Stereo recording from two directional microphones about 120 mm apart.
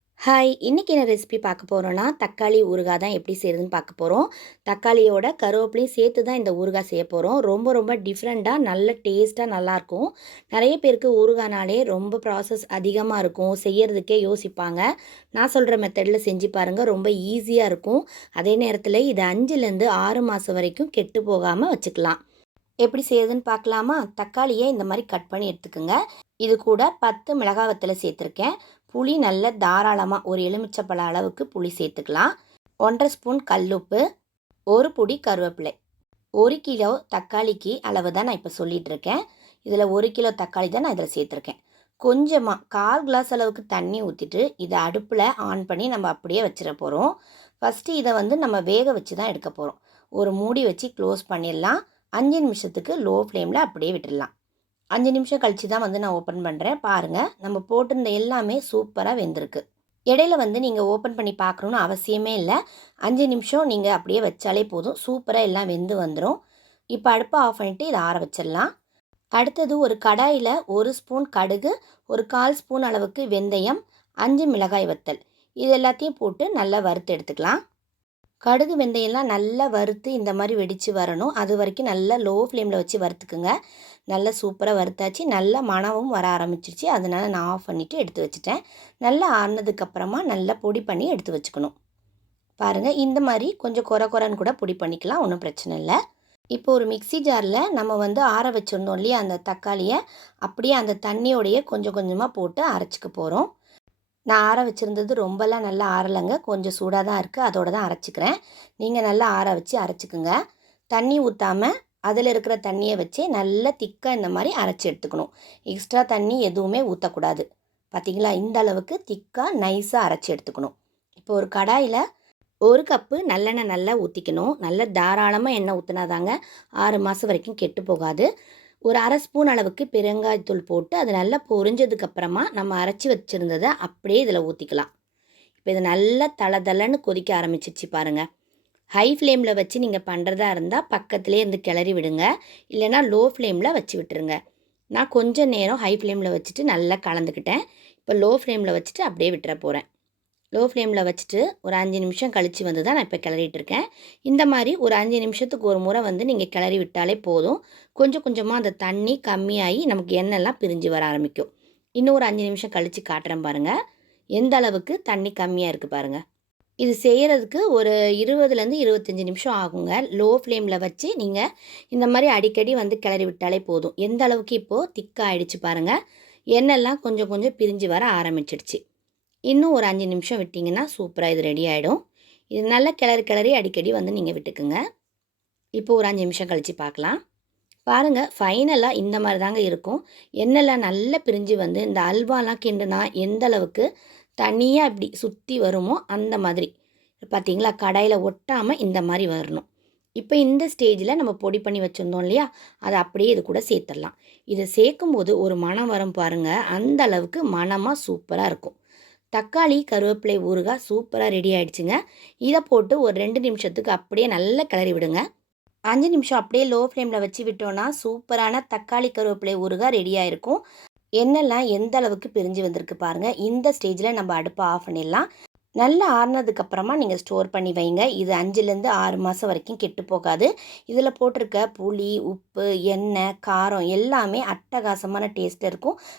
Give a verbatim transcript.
Hi! இன்றைக்கி என்ன recipe பார்க்க போகிறோன்னா, தக்காளி ஊறுகாய் தான் எப்படி செய்கிறதுன்னு பார்க்க போகிறோம். தக்காளியோட கருவேப்பிலையும் சேர்த்து தான் இந்த ஊறுகாய் செய்ய போகிறோம். ரொம்ப ரொம்ப டிஃப்ரெண்ட்டாக நல்ல டேஸ்ட்டாக நல்லாயிருக்கும். நிறைய பேருக்கு ஊறுகாய்னாலே ரொம்ப ப்ராசஸ் அதிகமாக இருக்கும், செய்கிறதுக்கே யோசிப்பாங்க. நான் சொல்கிற மெத்தடில் செஞ்சு பாருங்கள், ரொம்ப ஈஸியாக இருக்கும். அதே நேரத்தில் இது அஞ்சுலேருந்து ஆறு மாதம் வரைக்கும் கெட்டு போகாமல் வச்சுக்கலாம். எப்படி செய்யுதுன்னு பார்க்கலாமா? தக்காளியை இந்த மாதிரி கட் பண்ணி எடுத்துக்கோங்க. இது கூட பத்து மிளகாய் வத்தலை சேர்த்துருக்கேன். புளி நல்ல தாராளமாக ஒரு எலுமிச்சப்பழ அளவுக்கு புளி சேர்த்துக்கலாம். ஒன்றரை ஸ்பூன் கல்லுப்பு, ஒரு பொடி கருவேப்பிலை. ஒரு கிலோ தக்காளிக்கு அளவு தான் நான் இப்போ சொல்லிகிட்ருக்கேன். இதில் ஒரு கிலோ தக்காளி தான் நான் இதில் சேர்த்துருக்கேன். கொஞ்சமாக கால் கிளாஸ் அளவுக்கு தண்ணி ஊற்றிட்டு இதை அடுப்பில் ஆன் பண்ணி நம்ம அப்படியே வச்சிட போகிறோம். ஃபஸ்ட்டு இதை வந்து நம்ம வேக வச்சு தான் எடுக்க போகிறோம். ஒரு மூடி வச்சு க்ளோஸ் பண்ணிடலாம். அஞ்சு நிமிஷத்துக்கு லோ ஃப்ளேமில் அப்படியே விட்டுடலாம். அஞ்சு நிமிஷம் கழித்து தான் வந்து நான் ஓப்பன் பண்ணுறேன். பாருங்கள், நம்ம போட்டிருந்த எல்லாமே சூப்பராக வெந்திருக்கு. இடையில வந்து நீங்கள் ஓப்பன் பண்ணி பார்க்கணுன்னு அவசியமே இல்லை. அஞ்சு நிமிஷம் நீங்கள் அப்படியே வச்சாலே போதும், சூப்பராக எல்லாம் வெந்து வந்துடும். இப்போ அடுப்பை ஆஃப் பண்ணிவிட்டு இதை ஆற வச்சிடலாம். அடுத்தது ஒரு கடாயில் ஒரு ஸ்பூன் கடுகு, ஒரு கால் ஸ்பூன் அளவுக்கு வெந்தயம், அஞ்சு மிளகாய் வத்தல், இது எல்லாத்தையும் போட்டு நல்லா வறுத்து எடுத்துக்கலாம். கடுகு வெந்தயம்லாம் நல்லா வறுத்து இந்த மாதிரி வெடித்து வரணும். அது வரைக்கும் நல்லா லோ ஃப்ளேமில் வச்சு வறுத்துக்குங்க. நல்லா சூப்பராக வறுத்தாச்சு. நல்லா மணமும் வர ஆரம்பிச்சிருச்சு. அதனால் நான் ஆஃப் பண்ணிவிட்டு எடுத்து வச்சுட்டேன். நல்லா ஆறினதுக்கப்புறமா நல்லா பொடி பண்ணி எடுத்து வச்சுக்கணும். பாருங்கள், இந்த மாதிரி கொஞ்சம் குறை குறைன்னு கூட பொடி பண்ணிக்கலாம், ஒன்றும் பிரச்சனை இல்லை. இப்போ ஒரு மிக்சி ஜாரில் நம்ம வந்து ஆற வச்சுருந்தோம் இல்லையா, அந்த தக்காளியை அப்படியே அந்த தண்ணியோடையே கொஞ்சம் கொஞ்சமாக போட்டு அரைச்சிக்க போகிறோம். நான் ஆற வச்சுருந்தது ரொம்பலாம் நல்லா ஆறலைங்க, கொஞ்சம் சூடாக தான் இருக்குது, அதோடு தான் அரைச்சிக்கிறேன். நீங்கள் நல்லா ஆற வச்சு அரைச்சிக்குங்க. தண்ணி ஊற்றாமல் அதில் இருக்கிற தண்ணியை வச்சு நல்லா திக்காக இந்த மாதிரி அரைச்சி எடுத்துக்கணும். எக்ஸ்ட்ரா தண்ணி எதுவுமே ஊற்றக்கூடாது. பார்த்திங்களா, இந்த அளவுக்கு திக்காக நைஸாக அரைச்சி எடுத்துக்கணும். இப்போ ஒரு கடாயில் ஒரு கப்பு நல்லெண்ணெய் நல்லா ஊற்றிக்கணும். நல்ல தாராளமாக எண்ணெய் ஊற்றினாதாங்க ஆறு மாதம் வரைக்கும் கெட்டு போகாது. ஒரு அரை ஸ்பூன் அளவுக்கு பெருங்காயத்தூள் போட்டு அது நல்லா பொரிஞ்சதுக்கப்புறமா நம்ம அரைச்சி வச்சுருந்ததை அப்படியே இதில் ஊற்றிக்கலாம். இப்போ இது நல்லா தலை தலைன்னு கொதிக்க ஆரம்பிச்சிச்சு பாருங்கள். ஹை ஃப்ளேமில் வச்சு நீங்கள் பண்ணுறதா இருந்தால் பக்கத்துலேயே இருந்து கிளறி விடுங்க, இல்லைனா லோ ஃப்ளேமில் வச்சு விட்டுருங்க. நான் கொஞ்சம் நேரம் ஹை ஃப்ளேமில் வச்சுட்டு நல்லா கலந்துக்கிட்டேன். இப்போ லோ ஃப்ளேமில் வச்சுட்டு அப்படியே விட்டுற போகிறேன். லோ ஃப்ளேமில் வச்சுட்டு ஒரு அஞ்சு நிமிஷம் கழித்து வந்து தான் நான் இப்போ கிளறிட்டுருக்கேன். இந்த மாதிரி ஒரு அஞ்சு நிமிஷத்துக்கு ஒரு முறை வந்து நீங்கள் கிளறி விட்டாலே போதும். கொஞ்சம் கொஞ்சமாக அந்த தண்ணி கம்மியாகி நமக்கு எண்ணெய்லாம் பிரிஞ்சு வர ஆரம்பிக்கும். இன்னும் ஒரு அஞ்சு நிமிஷம் கழித்து காட்டுறேன் பாருங்கள், எந்த அளவுக்கு தண்ணி கம்மியாக இருக்குது பாருங்கள். இது செய்கிறதுக்கு ஒரு இருபதுலேருந்து இருபத்தஞ்சி நிமிஷம் ஆகுங்க. லோ ஃப்ளேமில் வச்சு நீங்கள் இந்த மாதிரி அடிக்கடி வந்து கிளறி விட்டாலே போதும். எந்த அளவுக்கு இப்போது திக்காக ஆகிடுச்சு பாருங்கள். எண்ணெய்லாம் கொஞ்சம் கொஞ்சம் பிரிஞ்சு வர ஆரம்பிச்சிடுச்சு. இன்னும் ஒரு அஞ்சு நிமிஷம் விட்டிங்கன்னா சூப்பராக இது ரெடி ஆகிடும். இது நல்லா கிளறி கிளறி அடிக்கடி வந்து நீங்கள் விட்டுக்குங்க. இப்போ ஒரு அஞ்சு நிமிஷம் கழித்து பார்க்கலாம். பாருங்கள், ஃபைனலாக இந்த மாதிரி தாங்க இருக்கும். எண்ணெய்லாம் நல்லா பிரிஞ்சு வந்து இந்த அல்வாலாம் கிண்டுனா எந்த அளவுக்கு தனியாக இப்படி சுற்றி வருமோ அந்த மாதிரி பார்த்திங்களா, கடாயில் ஒட்டாமல் இந்த மாதிரி வரணும். இப்போ இந்த ஸ்டேஜில் நம்ம பொடி பண்ணி வச்சுருந்தோம் இல்லையா, அதை அப்படியே இது கூட சேர்த்துடலாம். இதை சேர்க்கும்போது ஒரு மணம் வரும் பாருங்கள், அந்த அளவுக்கு மணமாக சூப்பராக இருக்கும். தக்காளி கருவேப்பிலை ஊறுகாய் சூப்பராக ரெடி ஆகிடுச்சுங்க. இதை போட்டு ஒரு ரெண்டு நிமிஷத்துக்கு அப்படியே நல்லா கிளறி விடுங்க. அஞ்சு நிமிஷம் அப்படியே லோ ஃப்ளேமில் வச்சு விட்டோன்னா சூப்பரான தக்காளி கருவேப்பிலை ஊறுகாய் ரெடியாக இருக்கும். எண்ணெய்லாம் எந்த அளவுக்கு பிரிஞ்சு வந்திருக்கு பாருங்கள். இந்த ஸ்டேஜில் நம்ம அடுப்பை ஆஃப் பண்ணிடலாம். நல்லா ஆறுனதுக்கப்புறமா நீங்கள் ஸ்டோர் பண்ணி வைங்க. இது அஞ்சுலேருந்து ஆறு மாதம் வரைக்கும் கெட்டு போகாது. இதில் போட்டிருக்க புளி, உப்பு, எண்ணெய், காரம் எல்லாமே அட்டகாசமான டேஸ்ட்டில் இருக்கும்.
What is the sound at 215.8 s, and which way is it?
Speech, 40° right (ahead or behind).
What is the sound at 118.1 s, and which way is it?
Speech, 35° right (ahead or behind).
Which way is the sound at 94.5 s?
45° right (ahead or behind).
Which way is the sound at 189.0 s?
50° right (ahead or behind).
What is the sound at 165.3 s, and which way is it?
Speech, 50° right (ahead or behind).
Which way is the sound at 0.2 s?
50° right (ahead or behind).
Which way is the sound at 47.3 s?
35° right (ahead or behind).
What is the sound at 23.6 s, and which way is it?
Speech, 35° right (ahead or behind).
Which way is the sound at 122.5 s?
50° right (ahead or behind).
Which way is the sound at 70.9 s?
30° right (ahead or behind).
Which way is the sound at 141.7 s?
50° right (ahead or behind).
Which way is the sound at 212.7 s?
45° right (ahead or behind).